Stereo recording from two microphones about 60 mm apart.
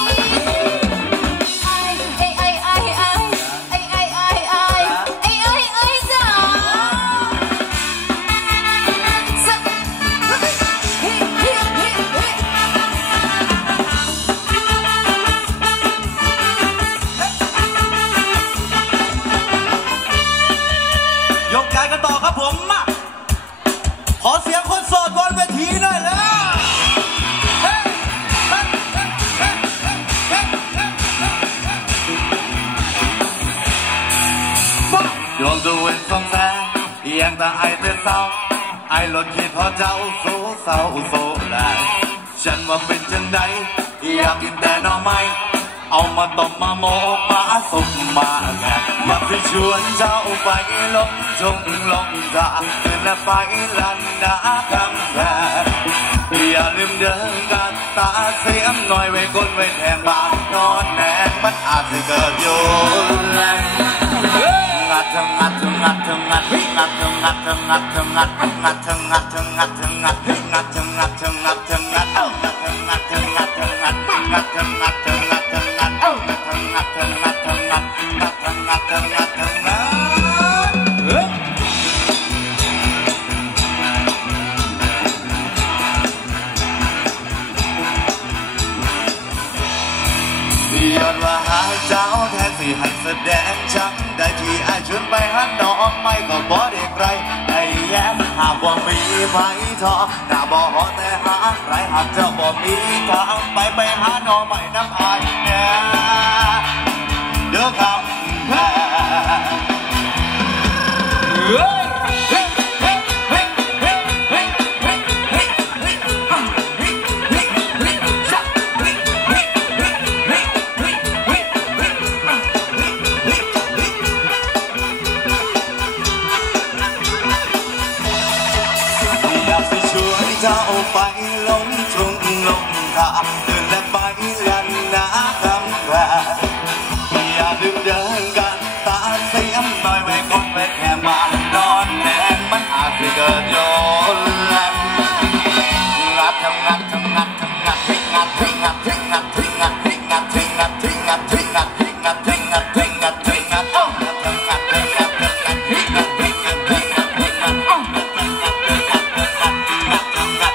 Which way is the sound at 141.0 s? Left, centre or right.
Centre.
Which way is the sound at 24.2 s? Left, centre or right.
Left.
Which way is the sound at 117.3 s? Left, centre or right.
Left.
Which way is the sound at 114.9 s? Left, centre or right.
Left.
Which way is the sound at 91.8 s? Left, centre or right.
Centre.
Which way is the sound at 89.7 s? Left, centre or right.
Left.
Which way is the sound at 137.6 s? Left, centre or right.
Left.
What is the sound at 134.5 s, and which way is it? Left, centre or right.
Music, left.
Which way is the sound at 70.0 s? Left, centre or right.
Left.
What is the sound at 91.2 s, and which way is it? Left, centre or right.
Music, centre.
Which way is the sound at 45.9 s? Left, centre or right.
Left.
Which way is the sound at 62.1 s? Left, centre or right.
Centre.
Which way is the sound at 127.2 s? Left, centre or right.
Left.